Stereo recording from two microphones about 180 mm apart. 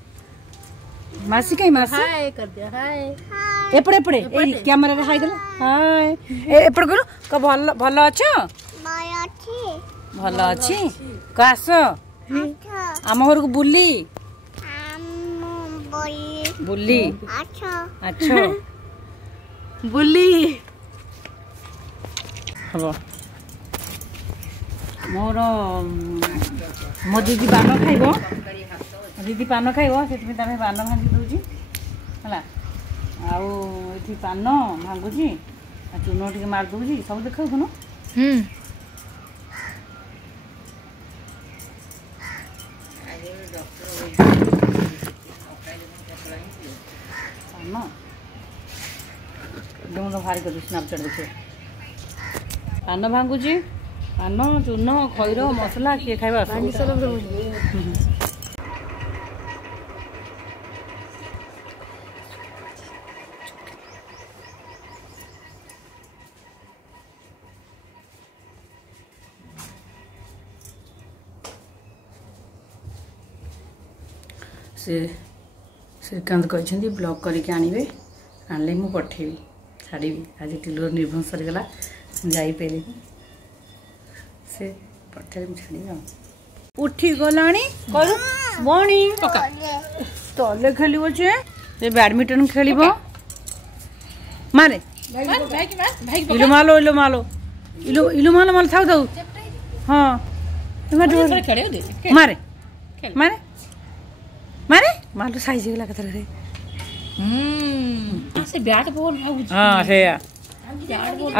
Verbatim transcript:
मासी कहीं मासी हाय कर दिया हाय एपड़े एपड़े ए कैमरा रे हाय देला हाय ए एपड़ करो क भल भल अछो भल अछि भल अछि क आस आम घर को बुली आम बुली बुली अच्छा अच्छा बुली हबो मोर मो दीदी पान खाइबो दीदी पान खाइबो से तमे पान भांगी दउची हला आउ एठी पान भांगुची आ चूनो टिके मार दउची सब देखाउ कोन हम आगे डॉक्टर पान दम तो भारी कर स्नैपचैट देखो पान भांगुची पान चूनो खैर मसला के खाइबा पानी सब से श्रीकांत कहते ब्लॉग करके आनबे आनले मु पठेबी छाड़ी आज टिलर निर्भर सरगला जापरि से पठे छाड़ी उठी गलानी करू मॉर्निंग पका तले खेलिबो जे से बैडमिंटन खेलिबो मारे इलो मालो इलो मालो इलो इलो मालो माल थाउ थाउ हां मारे मारे मारे मारे मालो साइज गला कतर रे हम से बैट बॉल हां से बैट बॉल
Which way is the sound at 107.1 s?
40° left (ahead or behind).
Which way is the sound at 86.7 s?
10° right (ahead or behind).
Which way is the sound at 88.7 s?
5° right (ahead or behind).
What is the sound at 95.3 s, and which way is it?
Speech, 50° left (ahead or behind).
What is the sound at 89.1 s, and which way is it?
Speech, 25° left (ahead or behind).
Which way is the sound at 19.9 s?
15° right (ahead or behind).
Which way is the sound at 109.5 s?
5° left (ahead or behind).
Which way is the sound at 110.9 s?
40° left (ahead or behind).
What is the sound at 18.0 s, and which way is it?
Speech, 20° left (ahead or behind).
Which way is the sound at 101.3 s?
40° left (ahead or behind).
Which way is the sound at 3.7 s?
20° right (ahead or behind).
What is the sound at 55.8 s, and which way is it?
Speech, 10° left (ahead or behind).